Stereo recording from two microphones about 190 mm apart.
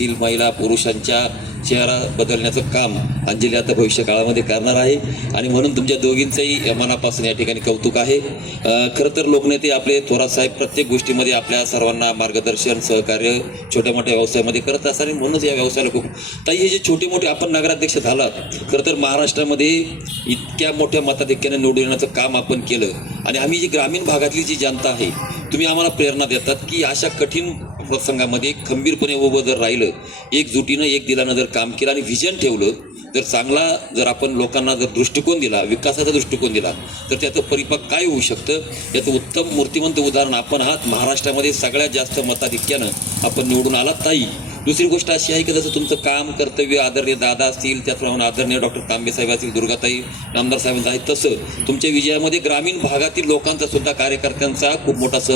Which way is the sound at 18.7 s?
60° left (ahead or behind).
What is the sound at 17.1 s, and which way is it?
A man's voice, 55° left (ahead or behind).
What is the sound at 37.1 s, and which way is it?
A man's voice, 60° left (ahead or behind).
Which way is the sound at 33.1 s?
60° left (ahead or behind).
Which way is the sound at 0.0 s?
70° left (ahead or behind).